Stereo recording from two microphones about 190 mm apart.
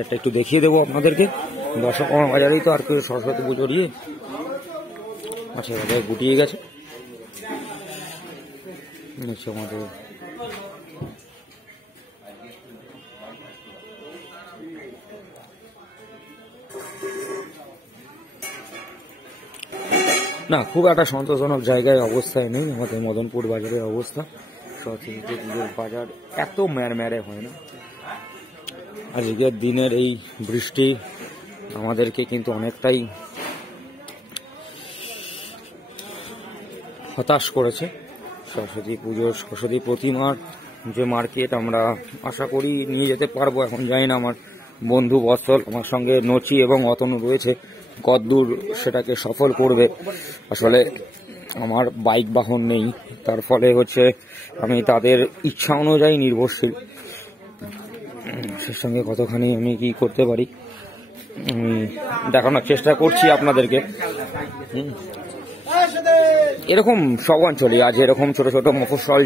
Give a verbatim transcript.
এটা একটু দেখিয়ে দেবো আপনাদেরকে। দর্শক বাজারেই তো আর কেউ সরস্বতী পুজো নিয়ে মাছের বাজারে গুটিয়ে গেছে। আমাদের না খুব একটা সন্তোষজনক জায়গায় অবস্থায় নেই আমাদের মদনপুর বাজারের অবস্থা। সরস্বতী পুজোর বাজার এত ম্যারম্যারে হয় না। আজকের দিনের এই বৃষ্টি আমাদেরকে কিন্তু অনেকটাই হতাশ করেছে। সরস্বতী পুজোর সরস্বতী প্রতিমার যে মার্কেট আমরা আশা করি নিয়ে যেতে পারবো, এখন জানি না। আমার বন্ধু বৎসল আমার সঙ্গে নচি এবং অতনু রয়েছে, কতদূর সেটাকে সফল করবে। আসলে আমার বাইক বাহন নেই, তার ফলে হচ্ছে আমি তাদের ইচ্ছা অনুযায়ী নির্ভরশীল। সে সঙ্গে কতখানি আমি কি করতে পারি আমি দেখানোর চেষ্টা করছি আপনাদেরকে। এরকম সব অঞ্চলে আজ এরকম ছোট ছোট মফস্বল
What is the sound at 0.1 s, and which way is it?
A man's voice, 35° left (ahead or behind).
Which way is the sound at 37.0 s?
30° left (ahead or behind).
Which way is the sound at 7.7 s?
35° left (ahead or behind).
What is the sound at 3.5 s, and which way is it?
A man's voice, 30° left (ahead or behind).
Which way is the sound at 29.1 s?
35° left (ahead or behind).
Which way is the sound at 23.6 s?
15° left (ahead or behind).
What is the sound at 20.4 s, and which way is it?
A man's voice, 25° left (ahead or behind).